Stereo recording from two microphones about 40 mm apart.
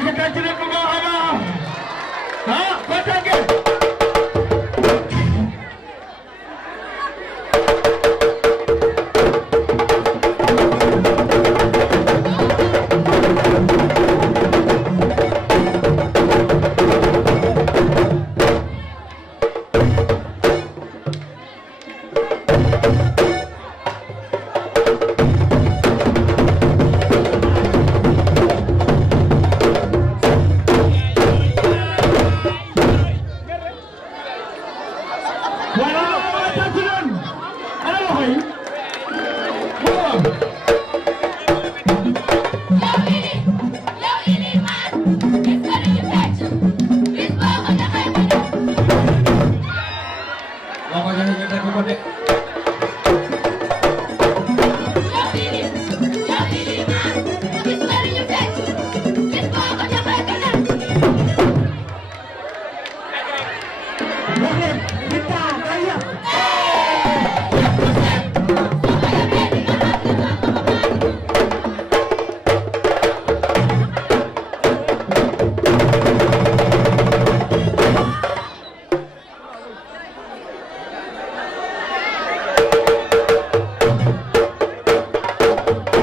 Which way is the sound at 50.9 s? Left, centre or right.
Right.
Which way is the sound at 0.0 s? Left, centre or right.
Right.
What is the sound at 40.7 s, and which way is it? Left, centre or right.
Music, centre.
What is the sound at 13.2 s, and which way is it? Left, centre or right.
Music, centre.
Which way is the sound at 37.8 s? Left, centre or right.
Right.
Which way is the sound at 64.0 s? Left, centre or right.
Right.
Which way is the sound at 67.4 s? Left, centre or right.
Right.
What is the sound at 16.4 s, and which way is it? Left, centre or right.
Music, centre.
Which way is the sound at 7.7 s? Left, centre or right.
Right.